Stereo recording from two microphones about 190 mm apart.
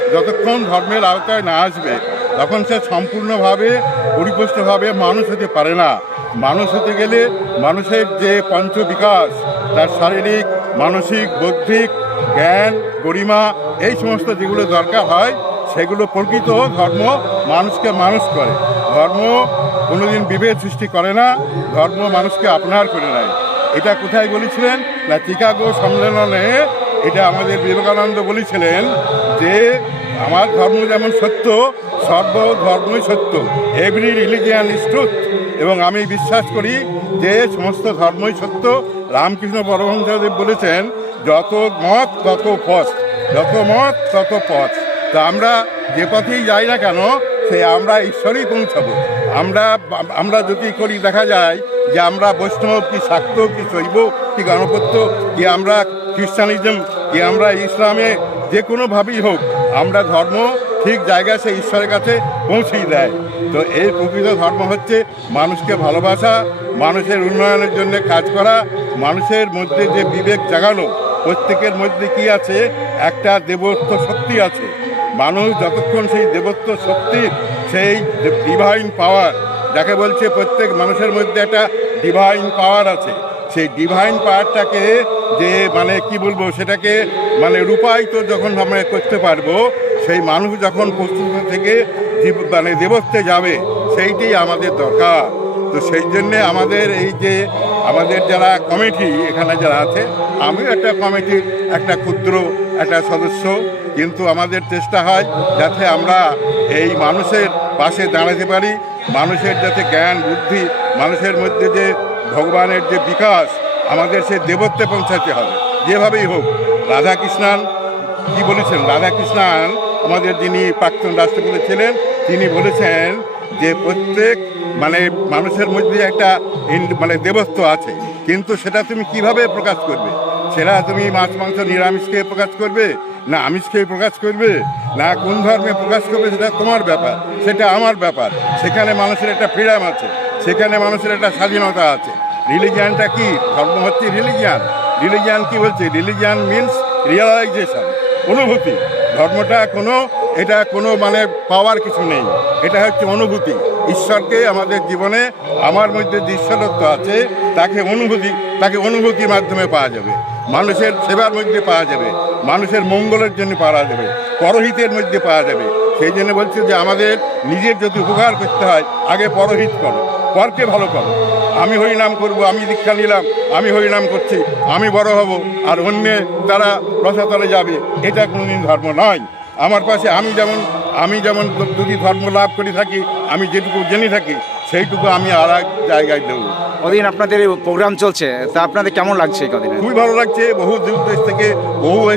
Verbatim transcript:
যতক্ষণ ধর্মের আওতায় না আসবে তখন সে সম্পূর্ণভাবে পরিপুষ্টভাবে মানুষ হতে পারে না। মানুষ হতে গেলে মানুষের যে পঞ্চবিকাশ, তার শারীরিক, মানসিক, বৌদ্ধিক, জ্ঞান, গরিমা, এই সমস্ত যেগুলো দরকার হয় সেগুলো প্রকৃত ধর্ম মানুষকে মানুষ করে। ধর্ম কোনোদিন বিভেদ সৃষ্টি করে না, ধর্ম মানুষকে আপনার করে নেয়। এটা কোথায় বলেছিলেন না চিকাগো সম্মেলনে এটা আমাদের বিবেকানন্দ বলেছিলেন যে আমার ধর্ম যেমন সত্য, সর্ব ধর্মই সত্য, এভরি রিলিজিয়ান ইজ ট্রুথ। এবং আমি বিশ্বাস করি যে সমস্ত ধর্মই সত্য। রামকৃষ্ণ পরমহংসদেব বলেছেন যত মত তত পথ, যত মত তত পথ। তা আমরা যে পথেই যাই না কেন সে আমরা ঈশ্বরেই পৌঁছাবো। আমরা আমরা যদি করি দেখা যায় যে আমরা বৈষ্ণব কি শাক্ত কি শৈব কি গণপত্য কি আমরা খ্রিস্টানিজম কি আমরা ইসলামে, যে কোনোভাবেই হোক আমরা ধর্ম ঠিক জায়গায় সে ঈশ্বরের কাছে পৌঁছেই দেয়। তো এই প্রকৃত ধর্ম হচ্ছে মানুষকে ভালোবাসা, মানুষের উন্নয়নের জন্য কাজ করা, মানুষের মধ্যে যে বিবেক জাগানো, প্রত্যেকের মধ্যে কি আছে একটা দেবত্ব শক্তি আছে। মানুষ যতক্ষণ সেই দেবত্ব শক্তির সেই ডিভাইন পাওয়ার, যাকে বলছে প্রত্যেক মানুষের মধ্যে একটা ডিভাইন পাওয়ার আছে, সেই ডিভাইন পাওয়ারটাকে যে মানে কি বলবো সেটাকে মানে রূপায়িত যখন আমরা করতে পারবো, সেই মানুষ যখন প্রস্তুত থেকে মানে দেবত্বে যাবে সেইটাই আমাদের দরকার। তো সেই জন্যে আমাদের এই যে আমাদের যারা কমিটি এখানে যারা আছে, আমিও একটা কমিটির একটা ক্ষুদ্র একটা সদস্য, কিন্তু আমাদের চেষ্টা হয় যাতে আমরা এই মানুষের পাশে দাঁড়াতে পারি, মানুষের যাতে জ্ঞান বুদ্ধি, মানুষের মধ্যে যে ভগবানের যে বিকাশ, আমাদের সে দেবত্বে পৌঁছাতে হবে যেভাবেই হোক। রাধাকৃষ্ণান কি বলেছেন, রাধাকৃষ্ণান আমাদের যিনি প্রাক্তন রাষ্ট্রপতি ছিলেন তিনি বলেছেন যে প্রত্যেক মানে মানুষের মধ্যে একটা মানে দেবত্ব আছে, কিন্তু সেটা তুমি কিভাবে প্রকাশ করবে? সেটা তুমি মাছ মাংস নিরামিষ খেয়ে প্রকাশ করবে, না আমিষ খেয়ে প্রকাশ করবে, না কোন ধর্মে প্রকাশ করবে, সেটা তোমার ব্যাপার, সেটা আমার ব্যাপার। সেখানে মানুষের একটা ফ্রিডম আছে, সেখানে মানুষের একটা স্বাধীনতা আছে। রিলিজিয়ানটা কি? ধর্ম হচ্ছে রিলিজিয়ান। রিলিজিয়ান কি বলছে? রিলিজিয়ান মিনস রিয়েলাইজেশন, অনুভূতি। ধর্মটা কোনো এটা কোনো মানে পাওয়ার কিছু নেই, এটা হচ্ছে অনুভূতি। ঈশ্বরকে আমাদের জীবনে আমার মধ্যে যে ঈশ্বরত্ব আছে তাকে অনুভূতি তাকে অনুভূতির মাধ্যমে পাওয়া যাবে, মানুষের সেবার মধ্যে পাওয়া যাবে, মানুষের মঙ্গলের জন্য পাওয়া যাবে, পরহিতের মধ্যে পাওয়া যাবে। সেই জন্য বলছে যে আমাদের নিজের যদি উপকার করতে হয় আগে পরহিত করো, পরকে ভালো করো। আমি হরিনাম করব, আমি দীক্ষা নিলাম, আমি হরিনাম করছি, আমি বড় হব আর অন্যে তারা রসাতলে যাবে, এটা কোনোদিন ধর্ম নয়। আমার পাশে আমি যেমন আমি যেমন যদি ধর্ম লাভ করে থাকি, আমি যেটুকু জেনে থাকি সেইটুকু আমি আর এক জায়গায় দেবো। কদিন আপনাদের প্রোগ্রাম চলছে, তা আপনাদের কেমন লাগছে? কদিন খুবই ভালো লাগছে। বহু দূর দেশ থেকে বহু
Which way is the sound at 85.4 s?
10° left (ahead or behind).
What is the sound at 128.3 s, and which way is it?
A man's voice, 5° left (ahead or behind).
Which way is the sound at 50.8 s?
10° left (ahead or behind).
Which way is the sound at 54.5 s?
10° left (ahead or behind).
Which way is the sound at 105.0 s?
5° left (ahead or behind).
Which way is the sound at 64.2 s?
5° left (ahead or behind).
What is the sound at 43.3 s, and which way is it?
A man's voice, 5° left (ahead or behind).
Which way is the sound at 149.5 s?
10° left (ahead or behind).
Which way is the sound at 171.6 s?
5° left (ahead or behind).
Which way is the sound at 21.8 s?
10° left (ahead or behind).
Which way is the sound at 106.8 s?
5° left (ahead or behind).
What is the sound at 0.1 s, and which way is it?
A man's voice, 5° left (ahead or behind).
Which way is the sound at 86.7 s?
10° left (ahead or behind).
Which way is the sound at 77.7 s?
10° left (ahead or behind).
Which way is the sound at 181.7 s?
10° left (ahead or behind).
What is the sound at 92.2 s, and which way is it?
A man's voice, 10° left (ahead or behind).